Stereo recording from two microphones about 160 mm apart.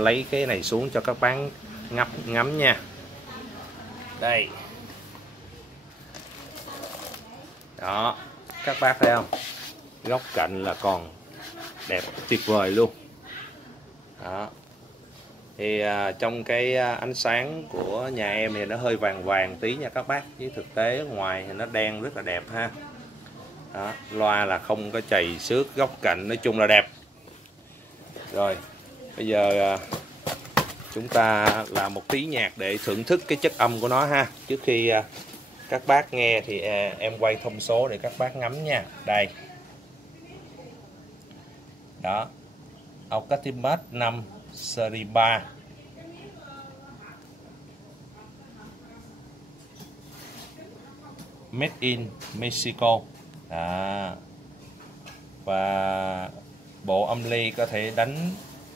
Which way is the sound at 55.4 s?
Centre (ahead or behind).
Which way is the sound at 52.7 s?
10° right (ahead or behind).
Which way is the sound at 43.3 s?
5° right (ahead or behind).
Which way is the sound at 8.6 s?
15° left (ahead or behind).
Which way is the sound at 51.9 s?
55° right (ahead or behind).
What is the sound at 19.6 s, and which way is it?
Speech, 10° left (ahead or behind).